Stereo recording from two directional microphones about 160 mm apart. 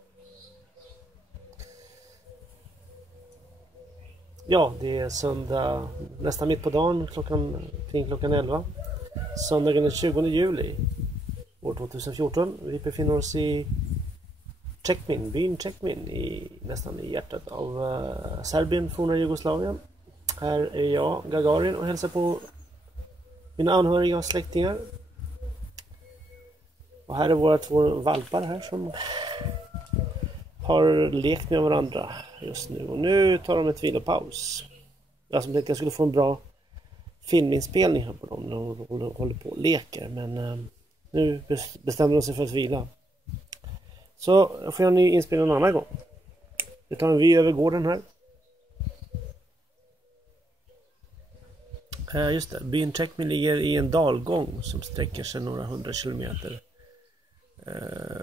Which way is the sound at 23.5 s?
30° right (ahead or behind).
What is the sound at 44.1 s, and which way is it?
Speech, 25° right (ahead or behind).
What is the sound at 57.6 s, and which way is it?
Speech, 25° right (ahead or behind).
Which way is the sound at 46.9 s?
20° right (ahead or behind).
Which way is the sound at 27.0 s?
30° right (ahead or behind).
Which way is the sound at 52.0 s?
25° right (ahead or behind).